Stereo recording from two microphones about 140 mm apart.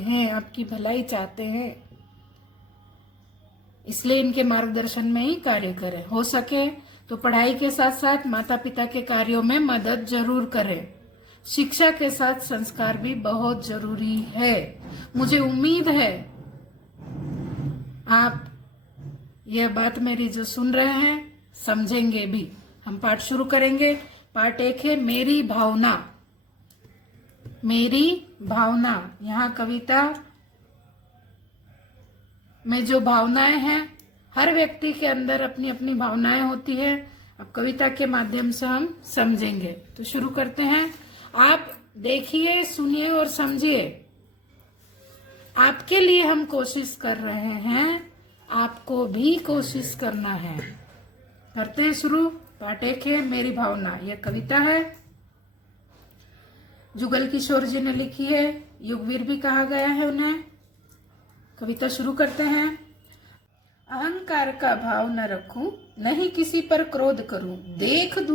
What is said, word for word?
हैं, आपकी भलाई चाहते हैं, इसलिए इनके मार्गदर्शन में ही कार्य करें। हो सके तो पढ़ाई के साथ साथ माता पिता के कार्यों में मदद जरूर करें। शिक्षा के साथ संस्कार भी बहुत जरूरी है। मुझे उम्मीद है आप यह बात मेरी जो सुन रहे हैं समझेंगे भी। हम पाठ शुरू करेंगे। पाठ एक है मेरी भावना। मेरी भावना, यहाँ कविता में जो भावनाएं हैं, हर व्यक्ति के अंदर अपनी अपनी भावनाएं होती है। अब कविता के माध्यम से हम समझेंगे। तो शुरू करते हैं। आप देखिए, सुनिए और समझिए। आपके लिए हम कोशिश कर रहे हैं, आपको भी कोशिश करना है। करते हैं शुरू। पाठ एक है मेरी भावना। यह कविता है, जुगल किशोर जी ने लिखी है। युगवीर भी कहा गया है उन्हें। कविता शुरू करते हैं। अहंकार का भाव न रखूं, नहीं किसी पर क्रोध करूं, देख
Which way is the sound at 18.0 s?
35° left (ahead or behind).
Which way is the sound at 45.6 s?
45° left (ahead or behind).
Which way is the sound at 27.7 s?
40° left (ahead or behind).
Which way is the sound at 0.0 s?
40° left (ahead or behind).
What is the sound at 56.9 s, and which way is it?
A woman's voice, 25° left (ahead or behind).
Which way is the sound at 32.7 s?
35° left (ahead or behind).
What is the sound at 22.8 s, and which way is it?
A woman's voice, 45° left (ahead or behind).